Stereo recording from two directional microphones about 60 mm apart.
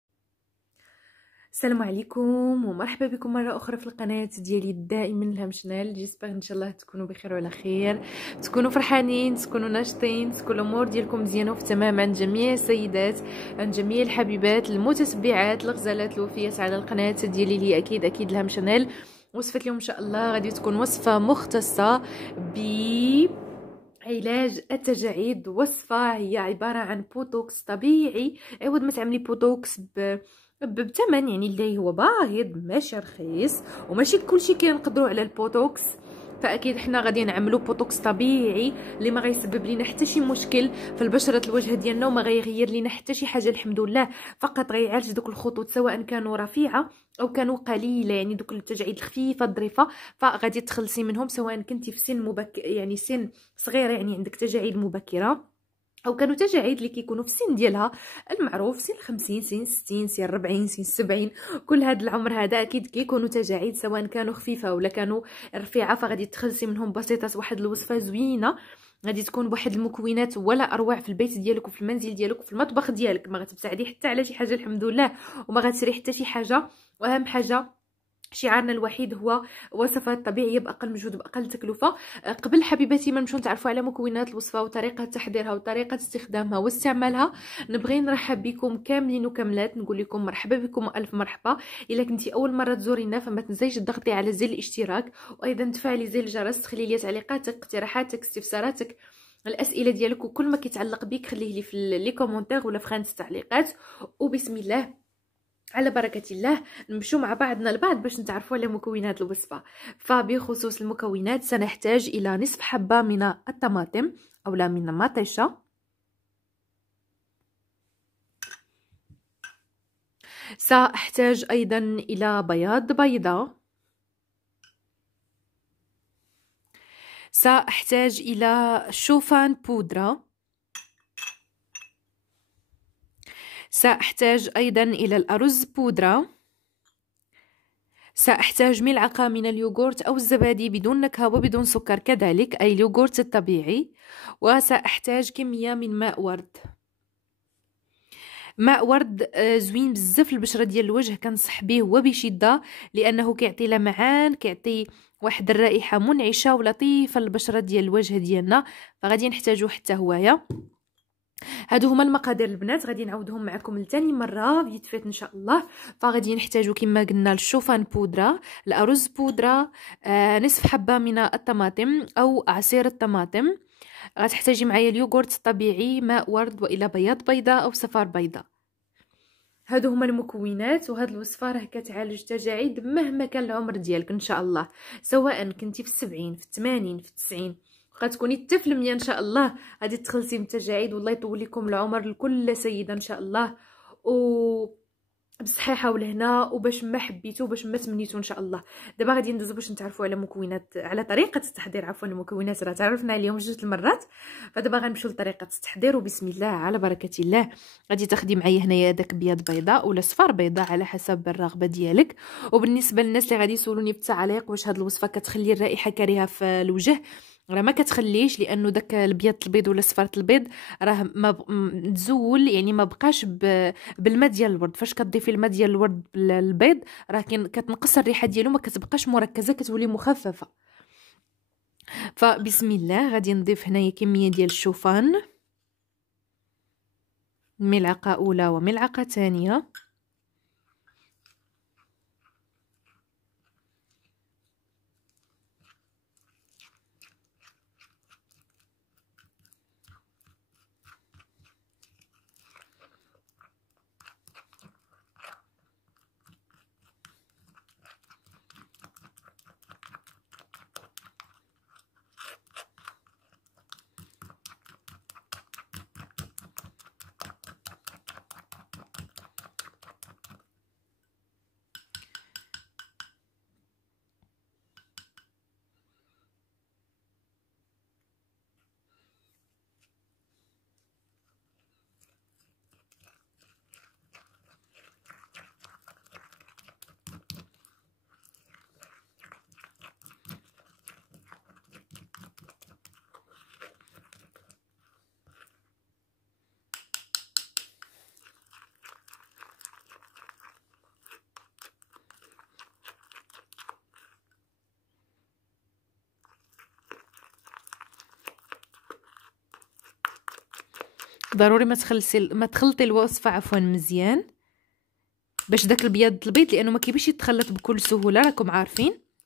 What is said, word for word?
السلام عليكم ومرحبا بكم مره اخرى في القناه ديالي دائما الهام شنال. جيسبر ان شاء الله تكونوا بخير وعلى خير، تكونوا فرحانين، تكونوا ناشطين، تكون الامور ديالكم مزيانه وفي تمام. عند جميع السيدات، عند جميع الحبيبات المتتبعات الغزالات الوفيات على القناه ديالي اللي اكيد اكيد الهام شنال. وصفه اليوم ان شاء الله غادي تكون وصفه مختصه ب علاج التجاعيد. وصفه هي عباره عن بوتوكس طبيعي، عوض ما تعملي بوتوكس ب بثمن يعني اللي هو باهظ ماشي رخيص، وماشي كلشي كينقدروا على البوتوكس، فاكيد حنا غادي نعملوا بوتوكس طبيعي اللي ما غيسبب لينا حتى شي مشكل في البشره الوجه ديالنا، وما غيغير لينا حتى شي حاجه الحمد لله، فقط غيعالج دوك الخطوط سواء كانوا رفيعه او كانوا قليله، يعني دوك التجاعيد الخفيفه الظريفه فغادي تخلصي منهم، سواء كنتي في سن مبكر يعني سن صغير يعني عندك تجاعيد مبكره، او كانوا تجاعيد اللي كيكونوا في السن ديالها المعروف سن خمسين سن ستين سن أربعين سن سبعين، كل هذا العمر هذا اكيد كيكونوا تجاعيد سواء كانوا خفيفه ولا كانوا رفيعه، فغادي تخلصي منهم بسيطه. واحد الوصفه زوينه غادي تكون بواحد المكونات ولا اروع في البيت ديالك وفي المنزل ديالك وفي المطبخ ديالك، ما غتبتعدي حتى على شي حاجه الحمد لله، وما غتشري حتى شي حاجه. واهم حاجه شعارنا الوحيد هو وصفات طبيعيه باقل مجهود باقل تكلفه. قبل حبيباتي ما نمشيو نتعرفوا على مكونات الوصفه وطريقه تحضيرها وطريقه استخدامها واستعمالها، نبغي نرحب بكم كاملين وكاملات، نقول لكم مرحبا بكم الف مرحبا. الا كنتي اول مره تزورينا فما تنسيش تضغطي على زر الاشتراك، وايضا تفعلي زر الجرس، تخلي لي تعليقاتك اقتراحاتك استفساراتك الاسئله ديالك وكل ما كيتعلق بك خليه لي في لي كومونتير ولا في خانه التعليقات. وبسم الله على بركه الله نمشوا مع بعضنا البعض باش نتعرفوا على مكونات الوصفه. فبخصوص المكونات سنحتاج الى نصف حبه من الطماطم او لا من مطيشه، ساحتاج ايضا الى بياض بيضه، ساحتاج الى شوفان بودره، سأحتاج أيضا إلى الأرز بودرة، سأحتاج ملعقة من اليوغورت أو الزبادي بدون نكهة وبدون سكر كذلك، أي اليوغورت الطبيعي، وسأحتاج كمية من ماء ورد. ماء ورد زوين بزاف البشرة ديال الوجه، كنصح به وبشدة لأنه كيعطي لمعان، كيعطي واحد الرائحة منعشة ولطيفة للبشرة ديال الوجه ديالنا، فغادي نحتاجو حتى هوايا. هادو هما المقادير البنات، غادي نعاودهم معكم لتاني مره فيت فيت ان شاء الله. فغادي نحتاجو كما قلنا الشوفان بودره، الارز بودره، آه نصف حبه من الطماطم او عصير الطماطم، غتحتاجي معايا اليوغورت الطبيعي، ماء ورد والى بياض بيضاء او صفار بيضاء. هادو هما المكونات، وهاد الوصفه راه كتعالج تجاعيد مهما كان العمر ديالك ان شاء الله، سواء كنتي في السبعين في الثمانين في التسعين، غتكوني حتى في المية ان شاء الله غادي تخلصي من التجاعيد. والله يطول لكم العمر لكل سيده ان شاء الله، و بالصحيحه والهنا، وباش ما حبيتو باش ما تمنيتو ان شاء الله. دابا غادي ندوزو باش نتعرفوا على مكونات على طريقه التحضير. عفوا المكونات راه تعرفنا عليهم جوج المرات، فدابا غنمشيو لطريقه التحضير. وبسم الله على بركه الله. غادي تاخدي معايا هنايا داك بياض بيضاء ولا صفار بيضاء على حسب الرغبه ديالك. وبالنسبه للناس اللي غادي يسولوني بالتعليق واش هاد الوصفه كتخلي الرائحه كريهه في الوجه، راه ما كتخليش، لانه داك البياض البيض ولا صفاره البيض راه ما تزول، يعني ما بقاش بالماء ديال الورد. فاش كتضيفي الماء ديال الورد بالبيض راه كتنقص الريحه ديالو، ما كتبقاش مركزه، كتولي مخففه. فبسم الله غادي نضيف هنايا كميه ديال الشوفان، ملعقه اولى وملعقه ثانيه، ضروري ما تخلصي ما تخلطي الوصفه عفوا مزيان باش داك البياض البيض، لانه ما كيبيش يتخلط بكل سهوله راكم عارفين.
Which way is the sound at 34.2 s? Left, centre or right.
Left.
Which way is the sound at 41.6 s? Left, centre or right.
Left.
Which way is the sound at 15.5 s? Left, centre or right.
Centre.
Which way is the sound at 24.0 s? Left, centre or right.
Left.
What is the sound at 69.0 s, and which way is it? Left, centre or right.
A woman's voice, left.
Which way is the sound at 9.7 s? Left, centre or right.
Centre.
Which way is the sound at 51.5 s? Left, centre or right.
Left.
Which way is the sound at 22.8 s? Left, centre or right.
Left.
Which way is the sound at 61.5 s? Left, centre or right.
Left.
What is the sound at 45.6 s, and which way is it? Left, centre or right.
A woman's voice, left.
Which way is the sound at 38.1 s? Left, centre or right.
Left.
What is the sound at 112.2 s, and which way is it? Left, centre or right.
A woman's voice, left.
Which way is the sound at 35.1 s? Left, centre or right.
Left.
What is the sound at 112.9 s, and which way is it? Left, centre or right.
Speech, left.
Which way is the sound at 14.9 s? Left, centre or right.
Centre.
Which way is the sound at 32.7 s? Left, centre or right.
Left.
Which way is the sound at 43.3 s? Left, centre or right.
Left.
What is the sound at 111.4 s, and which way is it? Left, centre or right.
A woman's voice, centre.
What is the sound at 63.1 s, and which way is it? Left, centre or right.
A woman's voice, left.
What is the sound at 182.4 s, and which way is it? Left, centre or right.
A woman's voice, left.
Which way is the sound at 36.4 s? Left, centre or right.
Left.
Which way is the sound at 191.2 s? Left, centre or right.
Left.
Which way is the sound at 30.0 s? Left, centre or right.
Left.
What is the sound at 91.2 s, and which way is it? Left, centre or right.
A woman's voice, left.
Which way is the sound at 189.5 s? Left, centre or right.
Left.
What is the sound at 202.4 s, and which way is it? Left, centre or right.
Speech, left.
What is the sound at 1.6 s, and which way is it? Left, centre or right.
A woman's voice, left.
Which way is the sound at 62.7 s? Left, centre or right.
Left.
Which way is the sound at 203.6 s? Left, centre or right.
Left.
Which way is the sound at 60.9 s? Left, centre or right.
Left.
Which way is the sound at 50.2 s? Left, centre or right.
Centre.